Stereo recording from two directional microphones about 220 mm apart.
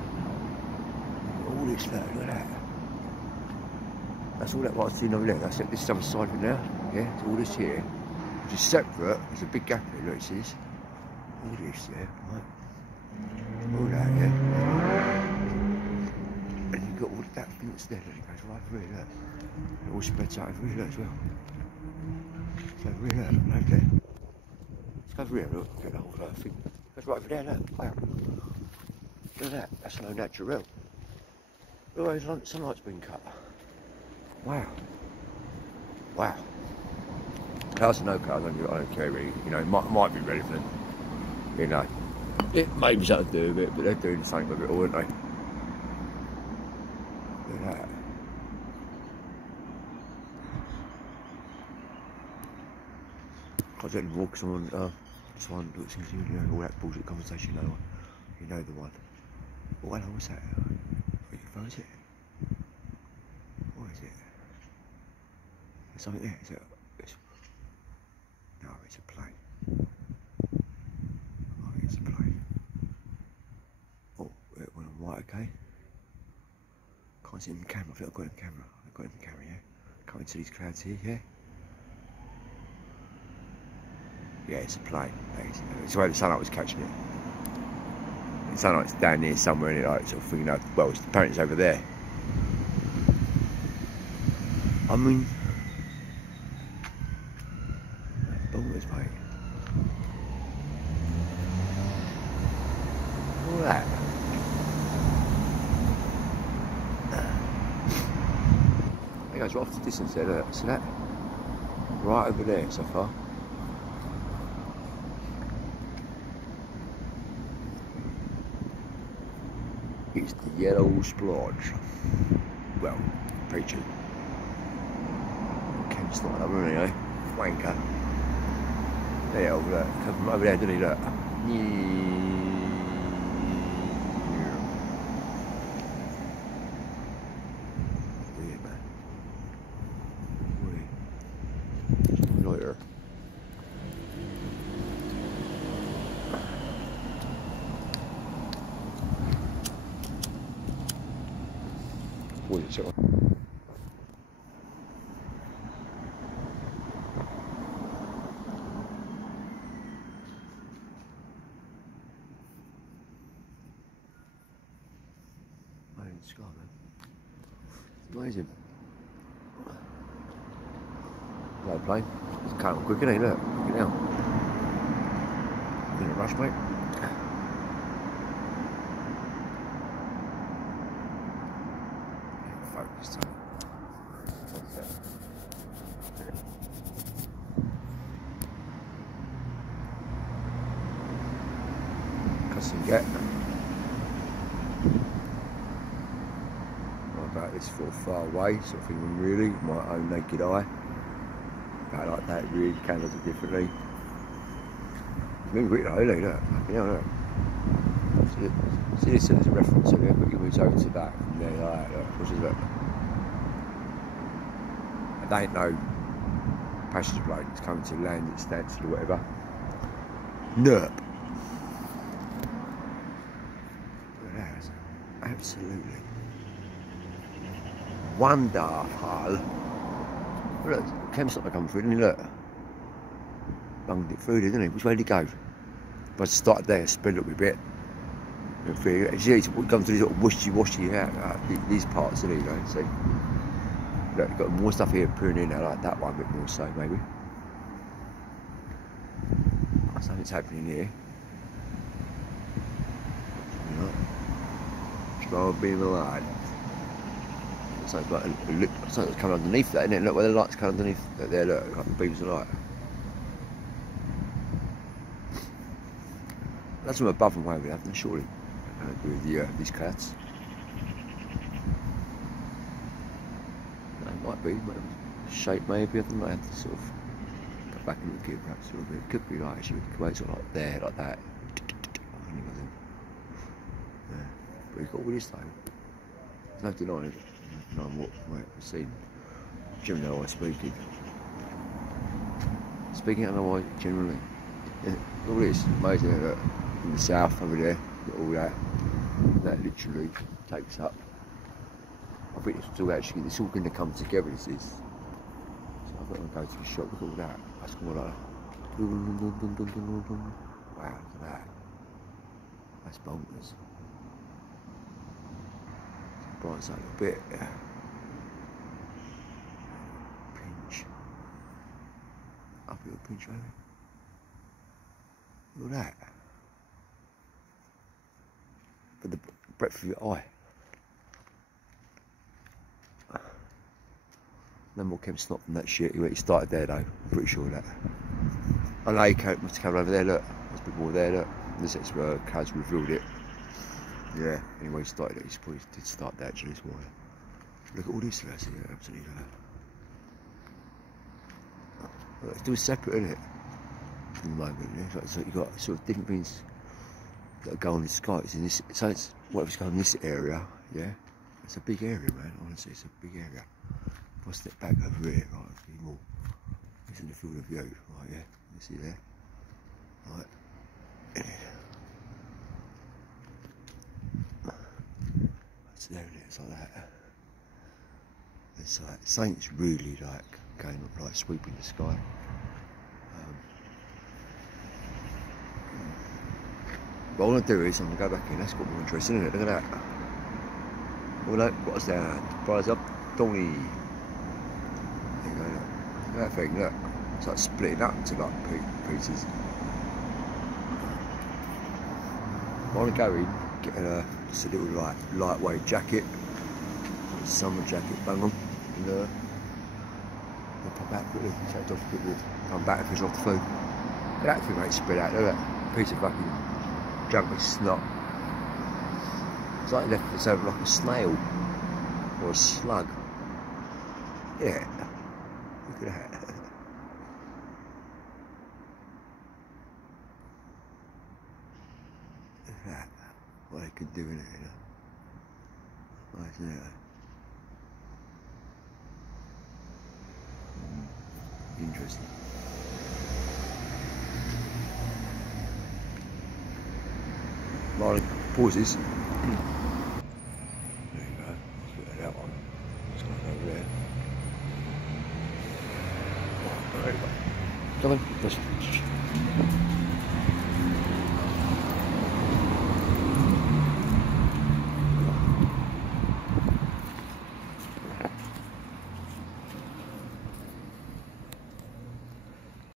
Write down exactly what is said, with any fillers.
Olycksflöde, look at that. That's all that white's seen over there. That's this other side of it now. Yeah, it's all this here, which is separate. There's a big gap here, look, see this? All this, yeah, right. All that, yeah. And you've got all that thing that's there, look, it goes right over here, look. It all spreads out over here, look, as well. It's over here, look, over there. It's over here, look, get the whole uh, thing. That's right over there, look. Wow. Look at that, that's no natural. Look where the sunlight's been cut. Wow. Wow. Cars and no cars, I don't care really. You know, it might, might be relevant. You know, it maybe something to do with it, but they're doing something with it all, aren't they? Look at that. I was getting walks on uh, this one, looks into you know, all that bullshit conversation, you know, you know the one. Oh, hello, what's that? What is it? What is it? There's something there, is it? It's, no, it's a plane. Oh, it's a plane. Oh, it went on white, okay. Can't see it in the camera, I think I've got it in the camera. I've got it in the camera, yeah. Can't see these clouds here, yeah. Yeah, it's a plane. It's the way the sunlight was catching it. The sunlight's down here somewhere in it, like sort of thing, you know. Well, it's, apparently it's over there. I mean, bonkers, mate. All that. It goes right off the distance there, look. See that? Right over there so far. It's the yellow splodge. Well, preacher. Ken's not over anyway. Wanker. There, over there. Come from over there, didn't he? Look. Weird, man. Weird. Loiter. So. Amazing sky, man. It's amazing. No plane. It's kind of quick, isn't it? Look, look at now. In a rush, mate. Focused on it. Custom get. What about this for far away, sort of thing, really, my own naked eye. About like that, it really can look differently. It's moving quick though, look at that. Yeah, look. See, see this as a reference, so we'll quickly move over to that from there, like that, look. Which is look. That ain't no passenger plane, it's coming to land at Stansted or whatever. Nerp. Look at that, absolutely. Wonderful. Look, Clem's not going to come through, didn't he? Look. Bunged it through there, didn't he? Which way did he go? But I started there, spread a little bit. You see, he's gone through these little wishy-washy out, uh, these parts, isn't he? You know, see? Look, you've got more stuff here appearing in there, like that one a bit more so, maybe. Something's happening here. Smell of being alive. So it's like a look, something's coming underneath that, isn't it? Look where the light's coming underneath there, look, a couple of beams of light. That's from above and where we have them, surely. Uh, with the, uh, these cats. It might be, but shape maybe of them. I have to sort of go back and look at it perhaps a little bit. It could be right, actually. It could be sort of like there, like that. Yeah. But you've got all this though. There's no denying it. No denying what we've seen. Generally, how I speaking. Speaking otherwise, generally. Yeah. All this amazing that in the south over there, all that. That literally takes up. I think it's all actually, it's all going to come together, this is. So I've got to go to the shop, look at all that. That's more like, wow, look at that. That's bonkers. Brighten that a little bit, yeah. Pinch. Up a little pinch, maybe. Look at that. But the breadth of your eye. No more chem snot from that shit. He started there though, I'm pretty sure of that. I know he must have come over there, look. There's a bit more there, look. This is where Kaz revealed it. Yeah, anyway, he started it. He probably did start there actually, that's why. Look at all this, that's it, absolutely. Look, it's still separate, isn't it? At the moment, yeah? So you've got sort of different things that go on in the sky. It's in this, so it's, whatever's going on in this area, yeah? It's a big area, man, honestly, it's a big area. If I step back over here, right, a bit more. This is the field of view, right, yeah? You see there? Right. That's there, isn't it? It's like that. It's like, something's really like going up, like sweeping the sky. Um, what I want to do is, I'm going to go back in, that's got more interesting, isn't it? Look at that. Well, no, what's that? Rise up, Donny. There you go, look. Look at that thing, look. It's like splitting up into like pieces. I want to go in, get a, just a little like lightweight jacket, summer jacket, bang on, and uh, I'll pop out quickly, take it off a bit more, come back and finish off the food. Look at that thing, mate, spread out, look at that piece of fucking junky snot. It's like left it's over like a snail or a slug. Yeah, look at that. Look at that. What they could do in it, you know. Nice, isn't it? Mm. Interesting. Marlon pauses. There you go. Let's get that one. It's going over there. Oh, there you go. Come on. Let's...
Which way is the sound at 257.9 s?
5° left (ahead or behind).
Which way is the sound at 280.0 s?
Centre (ahead or behind).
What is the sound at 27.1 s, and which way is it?
Speech, 5° left (ahead or behind).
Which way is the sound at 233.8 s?
10° left (ahead or behind).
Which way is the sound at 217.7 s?
Centre (ahead or behind).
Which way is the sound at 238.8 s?
10° left (ahead or behind).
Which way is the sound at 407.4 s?
10° left (ahead or behind).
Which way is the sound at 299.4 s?
5° left (ahead or behind).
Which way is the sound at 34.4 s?
5° right (ahead or behind).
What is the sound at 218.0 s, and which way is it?
Speech, 10° left (ahead or behind).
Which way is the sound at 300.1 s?
5° right (ahead or behind).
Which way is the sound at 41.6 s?
10° left (ahead or behind).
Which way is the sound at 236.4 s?
Centre (ahead or behind).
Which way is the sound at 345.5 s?
20° right (ahead or behind).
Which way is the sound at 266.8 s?
5° left (ahead or behind).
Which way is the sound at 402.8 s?
15° left (ahead or behind).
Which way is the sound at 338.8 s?
5° left (ahead or behind).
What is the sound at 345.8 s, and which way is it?
Speech, 5° left (ahead or behind).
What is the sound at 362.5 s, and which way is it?
Speech, 10° left (ahead or behind).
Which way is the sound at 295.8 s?
5° left (ahead or behind).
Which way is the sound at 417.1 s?
10° left (ahead or behind).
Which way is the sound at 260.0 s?
5° left (ahead or behind).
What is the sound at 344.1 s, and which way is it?
Speech, 15° left (ahead or behind).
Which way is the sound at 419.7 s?
10° left (ahead or behind).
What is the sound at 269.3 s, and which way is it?
Speech, 5° left (ahead or behind).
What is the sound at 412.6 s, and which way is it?
Speech, centre (ahead or behind).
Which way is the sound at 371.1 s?
10° left (ahead or behind).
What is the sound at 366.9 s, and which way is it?
Speech, 15° left (ahead or behind).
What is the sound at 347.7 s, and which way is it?
Speech, 5° left (ahead or behind).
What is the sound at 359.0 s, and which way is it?
Speech, 15° left (ahead or behind).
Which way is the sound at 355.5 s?
Centre (ahead or behind).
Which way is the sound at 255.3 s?
10° left (ahead or behind).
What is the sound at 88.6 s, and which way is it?
Speech, 10° left (ahead or behind).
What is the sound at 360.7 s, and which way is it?
Speech, 15° left (ahead or behind).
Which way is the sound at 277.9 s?
5° left (ahead or behind).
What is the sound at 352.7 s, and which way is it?
Speech, 5° left (ahead or behind).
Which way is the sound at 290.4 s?
15° left (ahead or behind).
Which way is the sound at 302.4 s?
Centre (ahead or behind).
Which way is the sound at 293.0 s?
5° left (ahead or behind).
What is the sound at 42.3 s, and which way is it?
Speech, 25° left (ahead or behind).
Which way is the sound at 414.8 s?
Centre (ahead or behind).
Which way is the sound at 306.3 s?
10° left (ahead or behind).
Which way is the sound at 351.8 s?
10° left (ahead or behind).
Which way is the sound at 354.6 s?
15° left (ahead or behind).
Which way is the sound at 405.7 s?
10° left (ahead or behind).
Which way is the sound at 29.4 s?
Centre (ahead or behind).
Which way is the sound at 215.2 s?
5° left (ahead or behind).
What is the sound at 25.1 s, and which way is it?
Speech, centre (ahead or behind).